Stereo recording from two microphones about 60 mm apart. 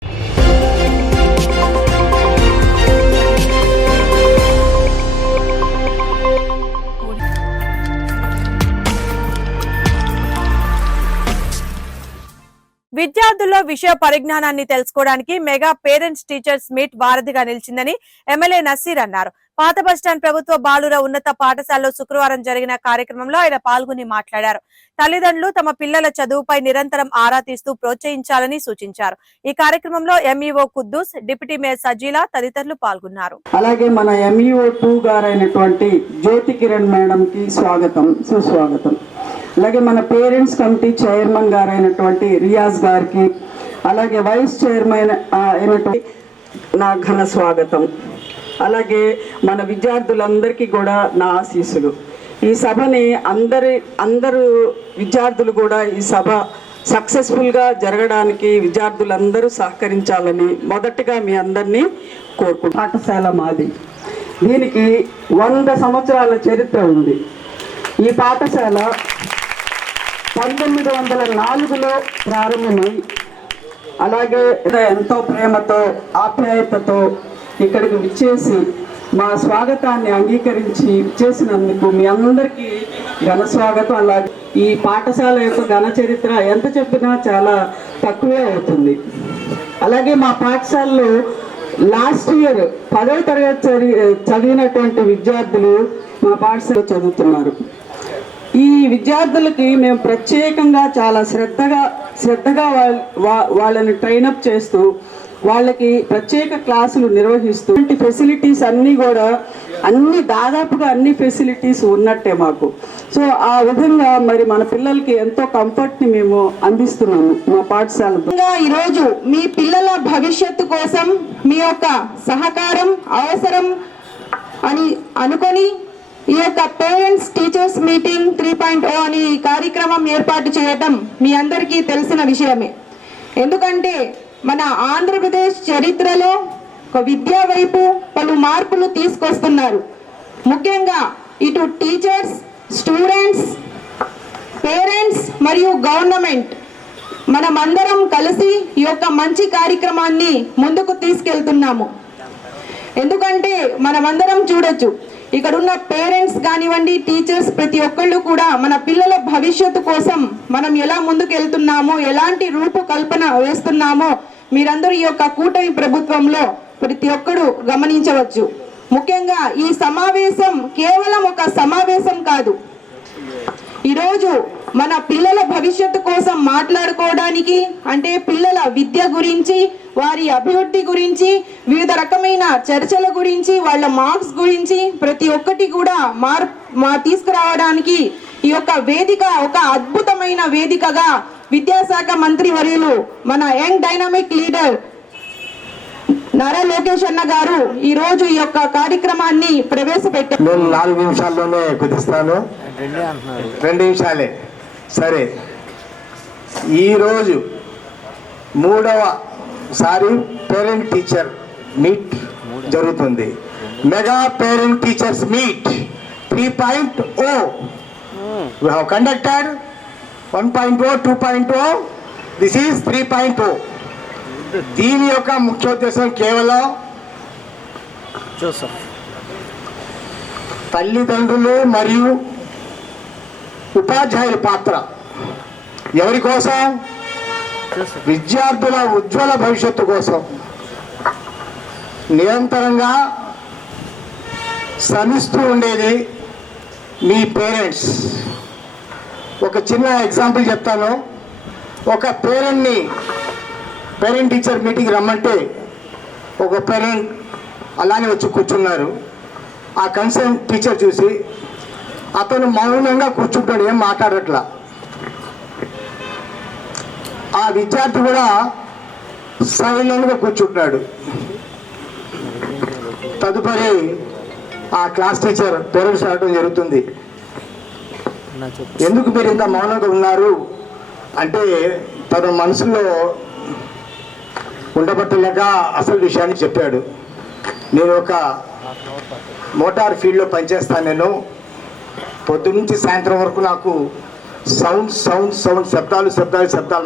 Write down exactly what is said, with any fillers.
విద్యార్థుల్లో విషయ పరిజ్ఞానాన్ని తెలుసుకోవడానికి మెగా పేరెంట్స్ టీచర్స్ మీట్ వారధిగా నిలిచిందని ఎమ్మెల్యే నసీర్ అన్నారు. పాత బస్టాండ్ ప్రభుత్వ బాలుర ఉన్నత పాఠశాలలో శుక్రవారం జరిగిన కార్యక్రమంలో ఆయన పాల్గొని మాట్లాడారు. తల్లిదండ్రులు తమ పిల్లల చదువుపై నిరంతరం ఆరా తీస్తూ ప్రోత్సహించాలని సూచించారు. ఈ కార్యక్రమంలో MEO Kuddus, deputy mayor Sajila తదితరులు పాల్గొన్నారు. అలాగే మన ఎంఈఓ టూ గారైనటువంటి జ్యోతి కిరణ్ మేడం కి స్వాగతం, సుస్వాగతం. అలాగే మన పేరెంట్స్ కమిటీ చైర్మన్ గారైనటువంటి రియాజ్ గారికి, అలాగే వైస్ చైర్మన్ అయినటువంటి నా ఘన స్వాగతం. అలాగే మన విద్యార్థులందరికీ కూడా నా ఆశీస్సులు. ఈ సభని అందరి అందరూ విద్యార్థులు కూడా ఈ సభ సక్సెస్ఫుల్గా జరగడానికి విద్యార్థులందరూ సహకరించాలని మొదటగా మీ అందరినీ కోరుకుంటున్నాను. పాఠశాల మాది. దీనికి వంద సంవత్సరాల చరిత్ర ఉంది. ఈ పాఠశాల పంతొమ్మిది వందల నాలుగులో ప్రారంభమై అలాగే ఎంతో ప్రేమతో ఆప్యాయతతో ఇక్కడికి విచ్చేసి మా స్వాగతాన్ని అంగీకరించి విచ్చేసినందుకు మీ అందరికీ ఘన స్వాగతం. అలాగే ఈ పాఠశాల యొక్క ఘన చరిత్ర ఎంత చెప్పినా చాలా తక్కువే అవుతుంది. అలాగే మా పాఠశాలలో లాస్ట్ ఇయర్ పదవ తరగతి చదివి చదివినటువంటి విద్యార్థులు మా పాఠశాలలో చదువుతున్నారు. ఈ విద్యార్థులకి మేము ప్రత్యేకంగా చాలా శ్రద్ధగా శ్రద్ధగా వాళ్ళని ట్రైనప్ చేస్తూ వాళ్ళకి ప్రత్యేక క్లాసులు నిర్వహిస్తూ ఫెసిలిటీస్ అన్నీ కూడా అన్ని దాదాపుగా అన్ని ఫెసిలిటీస్ ఉన్నట్టే మాకు. సో ఆ విధంగా మరి మన పిల్లలకి ఎంతో కంఫర్ట్ని మేము అందిస్తున్నాము మా పాఠశాలలో. ఈరోజు మీ పిల్లల భవిష్యత్తు కోసం మీ యొక్క సహకారం అవసరం అని అనుకొని ఈ యొక్క parents teachers meeting three point ఓ అని కార్యక్రమం ఏర్పాటు చేయడం మీ అందరికీ తెలిసిన విషయమే. ఎందుకంటే మన ఆంధ్రప్రదేశ్ చరిత్రలో ఒక విద్యా వైపు పలు మార్పులు తీసుకొస్తున్నారు. ముఖ్యంగా ఇటు టీచర్స్, స్టూడెంట్స్, పేరెంట్స్ మరియు గవర్నమెంట్ మనమందరం కలిసి ఈ యొక్క మంచి కార్యక్రమాన్ని ముందుకు తీసుకెళ్తున్నాము. ఎందుకంటే మనమందరం చూడొచ్చు, ఇక్కడ ఉన్న పేరెంట్స్ కానివ్వండి, టీచర్స్ ప్రతి ఒక్కళ్ళు కూడా మన పిల్లల భవిష్యత్తు కోసం మనం ఎలా ముందుకు వెళ్తున్నామో, ఎలాంటి రూపకల్పన వేస్తున్నామో మీరందరూ ఈ యొక్క కూటమి ప్రభుత్వంలో ప్రతి ఒక్కరు గమనించవచ్చు. ముఖ్యంగా ఈ సమావేశం కేవలం ఒక సమావేశం కాదు. ఈరోజు మన పిల్లల భవిష్యత్తు కోసం మాట్లాడుకోవడానికి, అంటే పిల్లల విద్య గురించి, వారి అభివృద్ధి గురించి, వివిధ రకమైన చర్చల గురించి, వాళ్ళ మార్క్స్ గురించి ప్రతి ఒక్కటి కూడా మార్ మా తీసుకురావడానికి ఈ యొక్క వేదిక ఒక అద్భుతమైన వేదికగా విద్యాశాఖ మంత్రి వర్యులు మన young dynamic leader Nara Lokesh అన్న గారు ఈ రోజు ఈ యొక్క కార్యక్రమాన్ని ప్రవేశపెట్టారు. నేను నాలుగు నిమిషాల్లోనే కుదిస్తాను. రెండు నిమిషాలే సరే. ఈరోజు మూడవ సారి పేరెంట్ టీచర్ మీట్ జరుగుతుంది. Mega parent teachers meet three point oh we have conducted one point oh, two point oh, this is three point oh. దీని యొక్క ముఖ్య ఉద్దేశం కేవలం తల్లిదండ్రులు మరియు ఉపాధ్యాయుల పాత్ర ఎవరి కోసం? విద్యార్థుల ఉజ్వల భవిష్యత్తు కోసం నిరంతరంగా శ్రమిస్తూ ఉండేది మీ పేరెంట్స్. ఒక చిన్న ఎగ్జాంపుల్ చెప్తాను. ఒక పేరెంట్ని పేరెంట్ టీచర్ మీటింగ్ రమ్మంటే ఒక పేరెంట్ అలానే వచ్చి కూర్చున్నారు. ఆ కన్సర్న్ టీచర్ చూసి అతను మౌనంగా కూర్చుంటాడు, ఏం మాట్లాడట్లా. ఆ విద్యార్థి కూడా సైలెంట్గా కూర్చుంటున్నాడు. తదుపరి ఆ క్లాస్ టీచర్ పేరెంట్స్ అడగడం జరుగుతుంది, ఎందుకు మీరు ఇంత మౌనంగా ఉన్నారు అంటే తన మనసులో ఉండబట్టలేక అసలు విషయాన్ని చెప్పాడు. నేను ఒక మోటార్ ఫీల్డ్లో పనిచేస్తాను. నేను పొద్దు నుంచి సాయంత్రం వరకు నాకు సౌండ్ సౌండ్ సౌండ్ శబ్దాలు శబ్దాలు శబ్దాలు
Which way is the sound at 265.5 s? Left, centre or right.
Left.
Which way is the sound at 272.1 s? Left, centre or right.
Centre.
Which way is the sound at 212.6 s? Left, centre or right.
Centre.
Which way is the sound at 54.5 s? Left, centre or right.
Left.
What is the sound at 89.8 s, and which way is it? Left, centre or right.
Speech, left.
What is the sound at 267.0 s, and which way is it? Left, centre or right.
A man's voice, centre.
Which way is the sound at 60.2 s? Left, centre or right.
Left.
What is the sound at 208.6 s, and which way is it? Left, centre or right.
A man's voice, centre.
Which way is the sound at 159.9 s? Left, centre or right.
Left.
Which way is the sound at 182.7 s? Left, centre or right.
Left.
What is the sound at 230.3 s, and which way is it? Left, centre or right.
A man's voice, centre.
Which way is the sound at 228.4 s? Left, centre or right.
Left.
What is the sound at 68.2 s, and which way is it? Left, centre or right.
A man's voice, left.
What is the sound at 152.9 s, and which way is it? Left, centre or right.
A woman's voice, left.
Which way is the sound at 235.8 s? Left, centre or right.
Centre.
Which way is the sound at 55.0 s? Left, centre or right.
Centre.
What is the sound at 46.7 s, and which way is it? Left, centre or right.
A man's voice, centre.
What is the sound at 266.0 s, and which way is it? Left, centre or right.
Vehicle, centre.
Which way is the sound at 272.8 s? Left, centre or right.
Centre.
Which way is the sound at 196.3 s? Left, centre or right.
Centre.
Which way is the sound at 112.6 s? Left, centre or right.
Centre.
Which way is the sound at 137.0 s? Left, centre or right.
Left.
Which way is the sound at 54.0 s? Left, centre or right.
Centre.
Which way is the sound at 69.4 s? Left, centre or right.
Centre.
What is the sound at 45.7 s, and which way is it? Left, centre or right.
A man's voice, left.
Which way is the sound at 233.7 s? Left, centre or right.
Left.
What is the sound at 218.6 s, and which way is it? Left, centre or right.
A man's voice, left.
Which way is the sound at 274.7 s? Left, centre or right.
Left.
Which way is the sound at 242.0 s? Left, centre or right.
Centre.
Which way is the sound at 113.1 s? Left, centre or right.
Left.